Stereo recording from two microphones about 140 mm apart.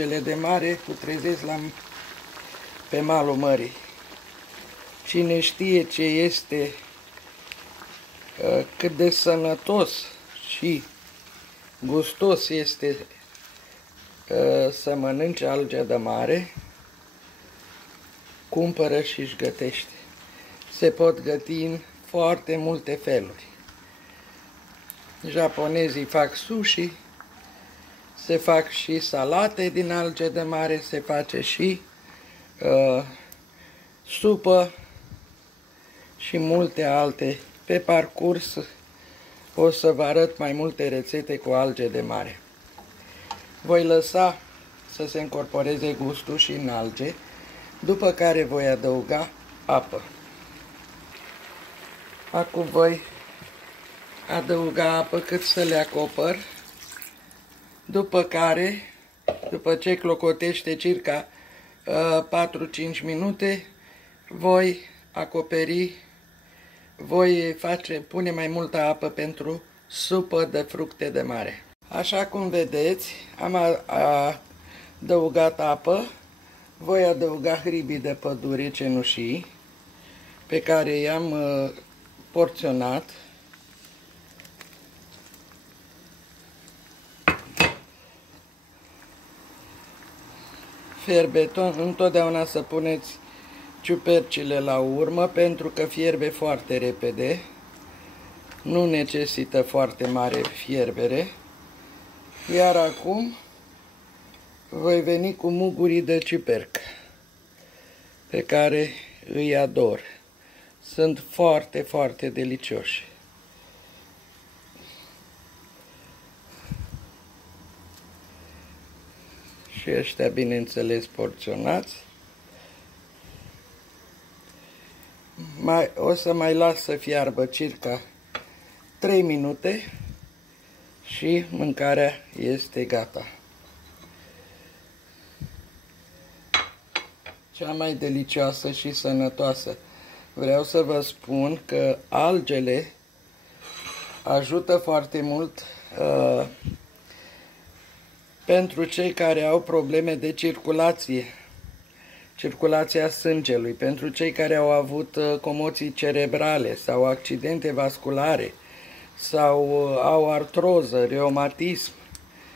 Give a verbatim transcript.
Cele de mare cu trezesc la, pe malul mării. Cine știe ce este, cât de sănătos și gustos este să mănânce alge de mare, cumpără și își gătește. Se pot găti în foarte multe feluri. Japonezii fac sushi, se fac și salate din alge de mare, se face și uh, supă și multe alte. Pe parcurs o să vă arăt mai multe rețete cu alge de mare. Voi lăsa să se încorporeze gustul și în alge, după care voi adăuga apă. Acum voi adăuga apă cât să le acopăr, după care, după ce clocotește circa uh, patru-cinci minute, voi acoperi, voi face, pune mai multă apă pentru supă de fructe de mare. Așa cum vedeți, am adăugat apă, voi adăuga hribii de pădure cenușii, pe care i-am uh, porționat. Fierbeton, întotdeauna să puneți ciupercile la urmă, pentru că fierbe foarte repede, nu necesită foarte mare fierbere. Iar acum voi veni cu mugurii de ciuperc, pe care îi ador. Sunt foarte, foarte delicioși. Și ăștia, bineînțeles, porționați. Mai, o să mai las să fiarbă circa trei minute și mâncarea este gata. Cea mai delicioasă și sănătoasă. Vreau să vă spun că algele ajută foarte mult uh, pentru cei care au probleme de circulație, circulația sângelui, pentru cei care au avut uh, comoții cerebrale sau accidente vasculare sau uh, au artroză, reumatism.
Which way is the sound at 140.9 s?
10° left (ahead or behind).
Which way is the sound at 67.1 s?
Centre (ahead or behind).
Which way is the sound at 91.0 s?
5° left (ahead or behind).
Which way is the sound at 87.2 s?
80° left.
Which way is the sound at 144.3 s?
30° left (ahead or behind).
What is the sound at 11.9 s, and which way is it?
Speech, 15° left (ahead or behind).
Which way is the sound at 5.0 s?
15° left (ahead or behind).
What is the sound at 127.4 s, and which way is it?
Speech, 20° left (ahead or behind).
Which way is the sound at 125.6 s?
20° left (ahead or behind).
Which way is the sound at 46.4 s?
20° left (ahead or behind).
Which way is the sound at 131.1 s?
10° left (ahead or behind).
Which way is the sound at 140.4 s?
20° left (ahead or behind).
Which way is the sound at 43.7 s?
5° left (ahead or behind).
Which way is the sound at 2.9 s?
15° left (ahead or behind).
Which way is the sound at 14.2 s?
10° left (ahead or behind).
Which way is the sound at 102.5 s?
20° left (ahead or behind).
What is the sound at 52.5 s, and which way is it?
Speech, 20° right (ahead or behind).